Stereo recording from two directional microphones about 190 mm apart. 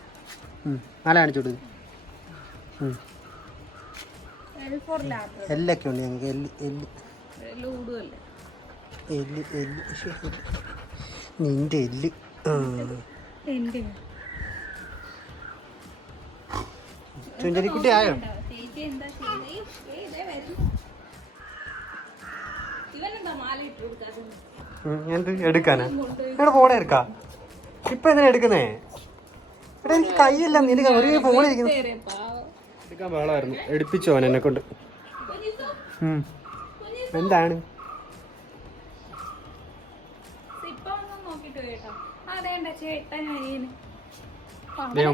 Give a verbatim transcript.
നാളെ കാണിച്ചു കൊടുക്കും. എല്ലൊക്കെ ഉണ്ട് ഞങ്ങൾക്ക്. എല്ല് എല്ല് എല്ല് എല്ല് നിന്റെ എല്ല് ചുഞ്ചരിക്കുട്ടി ആയോ? എന്ത് എടുക്കാനാ? ഇവിടെ ഫോൺ എടുക്കാ. ഇപ്പൊ എന്തിനാ എടുക്കുന്നേ? ഇവിടെ എനിക്ക് കൈയില്ല. നിനക്ക് ഒരു ഫോൺ ഇരിക്കുന്നു. എടുക്കാൻ പാടായിരുന്നു. എടുപ്പിച്ചോ എന്നെ കൊണ്ട്. എന്താണ്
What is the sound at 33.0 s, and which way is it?
Speech, centre (ahead or behind).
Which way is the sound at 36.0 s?
10° left (ahead or behind).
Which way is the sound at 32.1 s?
35° right (ahead or behind).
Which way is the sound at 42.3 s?
15° left (ahead or behind).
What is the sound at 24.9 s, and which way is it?
A woman's voice, 10° left (ahead or behind).